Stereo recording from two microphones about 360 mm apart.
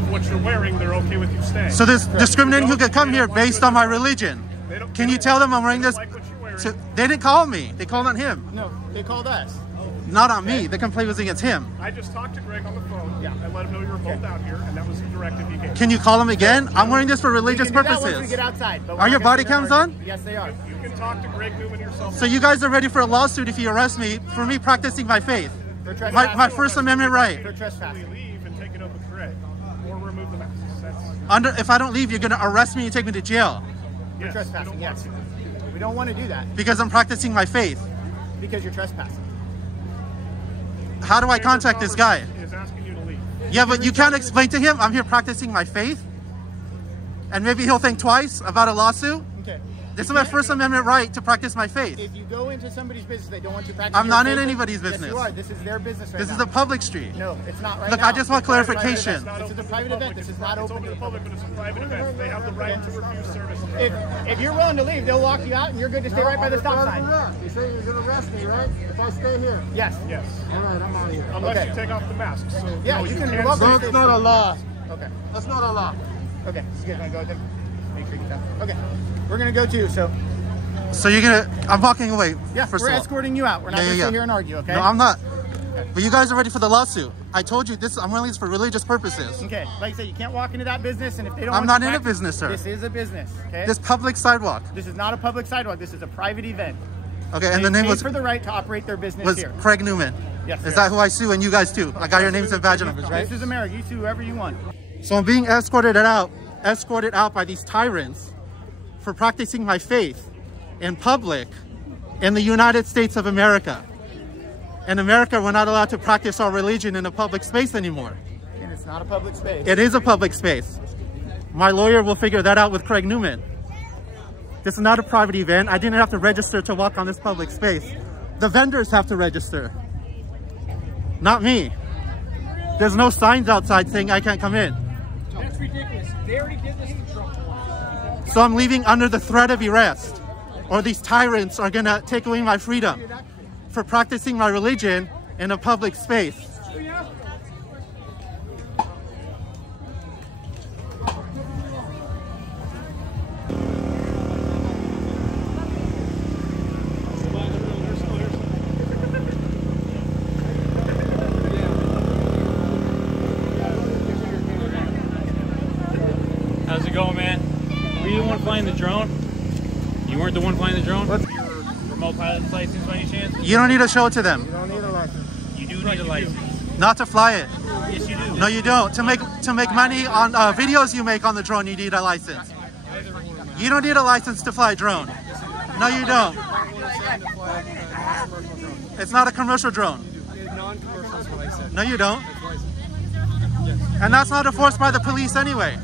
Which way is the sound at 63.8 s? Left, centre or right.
Centre.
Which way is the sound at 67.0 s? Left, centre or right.
Left.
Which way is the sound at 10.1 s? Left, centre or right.
Centre.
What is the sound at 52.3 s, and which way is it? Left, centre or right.
Speech, centre.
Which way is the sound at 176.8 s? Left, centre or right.
Centre.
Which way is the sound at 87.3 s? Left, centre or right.
Centre.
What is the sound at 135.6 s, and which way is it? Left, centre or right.
Vehicle, left.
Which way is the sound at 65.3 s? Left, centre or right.
Centre.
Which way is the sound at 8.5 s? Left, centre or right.
Centre.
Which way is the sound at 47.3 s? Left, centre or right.
Centre.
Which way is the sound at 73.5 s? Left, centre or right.
Centre.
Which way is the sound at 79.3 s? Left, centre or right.
Centre.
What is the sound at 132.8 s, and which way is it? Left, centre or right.
Speech, centre.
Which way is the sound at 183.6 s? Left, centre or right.
Centre.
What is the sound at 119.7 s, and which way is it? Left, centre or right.
A man's voice, centre.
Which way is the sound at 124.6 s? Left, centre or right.
Centre.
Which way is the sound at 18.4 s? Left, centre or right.
Centre.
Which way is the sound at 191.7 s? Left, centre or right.
Centre.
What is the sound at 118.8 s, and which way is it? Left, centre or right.
Speech, centre.